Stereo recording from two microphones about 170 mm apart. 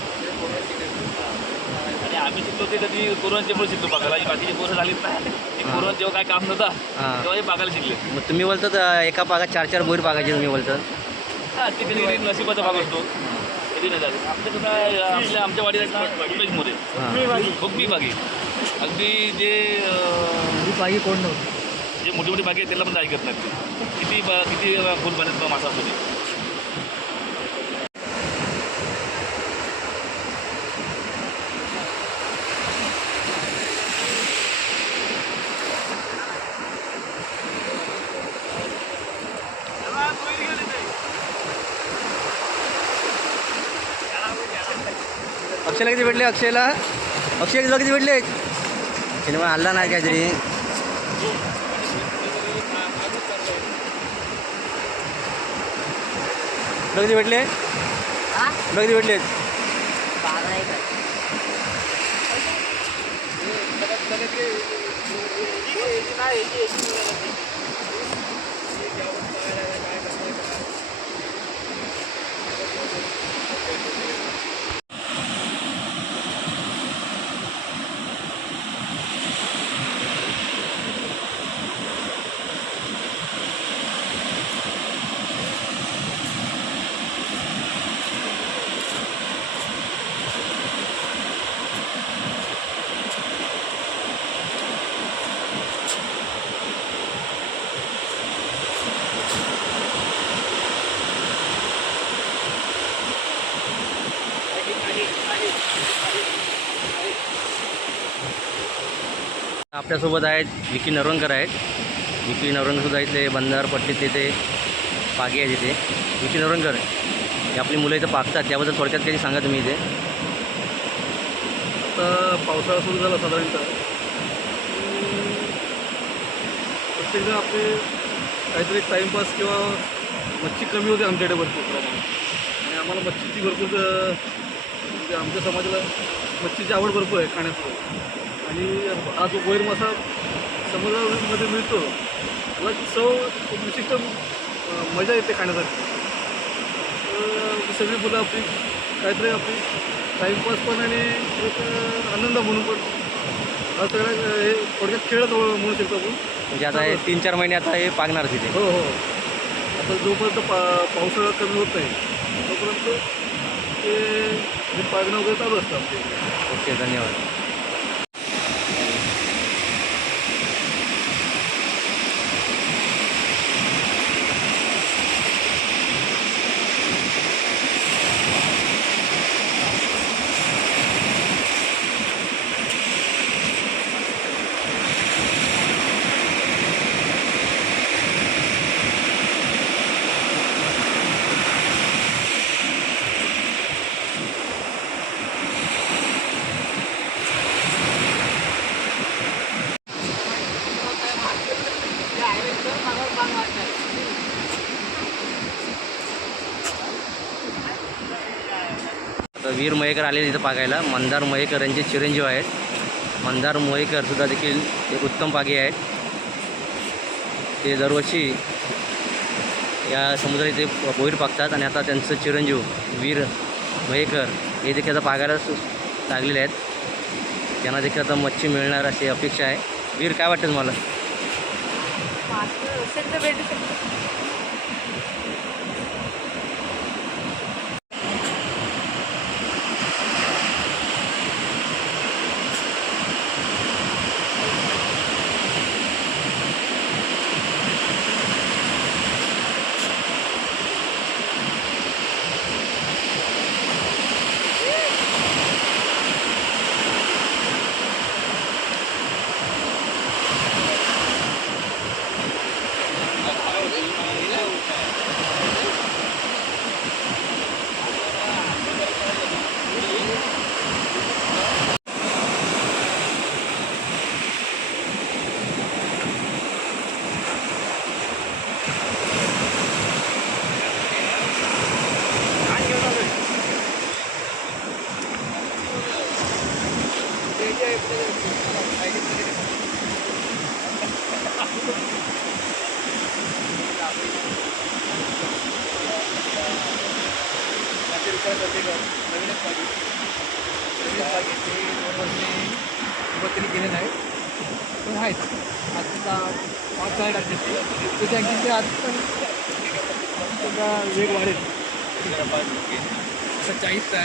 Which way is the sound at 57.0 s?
10° left (ahead or behind).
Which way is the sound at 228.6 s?
10° left (ahead or behind).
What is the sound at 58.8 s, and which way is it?
Speech, 10° left (ahead or behind).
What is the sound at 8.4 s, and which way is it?
Speech, 10° left (ahead or behind).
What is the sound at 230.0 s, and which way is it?
Speech, 5° left (ahead or behind).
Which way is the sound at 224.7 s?
10° left (ahead or behind).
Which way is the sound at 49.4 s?
10° left (ahead or behind).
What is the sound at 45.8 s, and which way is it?
Speech, 5° left (ahead or behind).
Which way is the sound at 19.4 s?
60° left (ahead or behind).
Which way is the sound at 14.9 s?
35° left (ahead or behind).